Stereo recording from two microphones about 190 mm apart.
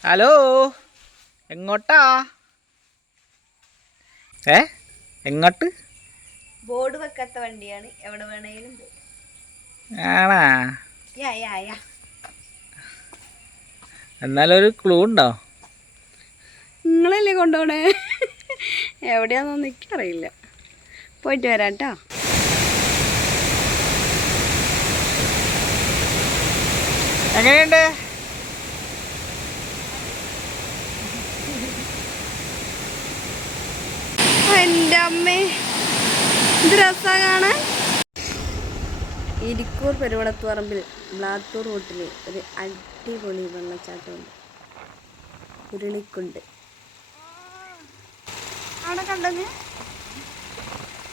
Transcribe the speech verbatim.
Hello, എങ്ങോട്ടാ? ഏ എങ്ങോട്ട്? ബോർഡ് വെക്കാത്ത വണ്ടിയാണ്, എവിടെ വേണേലും പോകും. ആണാ? യാ യാ യാ. എന്നാലൊരു ക്ലൂ ഉണ്ടോ? നിങ്ങളല്ലേ കൊണ്ടുപോണേ? എവിടെയാണെന്നൊന്നും എനിക്കറിയില്ല. പോയിട്ട് വരാം കേട്ടോ. എങ്ങനെയുണ്ട്? എൻ്റെ അമ്മേ, ഇത് രസാ കാണാൻ. ഇരിക്കൂർ പെരുവടത്തുപറമ്പിൽ ബ്ലാത്തൂർ റൂട്ടിൽ ഒരു അടിപൊളി വെള്ളച്ചാട്ടമുണ്ട്, ഉരുളിക്കുണ്ട്. അവിടെ കണ്ടത്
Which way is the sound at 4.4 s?
20° right (ahead or behind).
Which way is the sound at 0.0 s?
20° right (ahead or behind).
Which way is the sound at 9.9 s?
15° right (ahead or behind).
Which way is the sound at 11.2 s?
5° left (ahead or behind).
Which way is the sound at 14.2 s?
20° right (ahead or behind).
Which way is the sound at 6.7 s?
5° left (ahead or behind).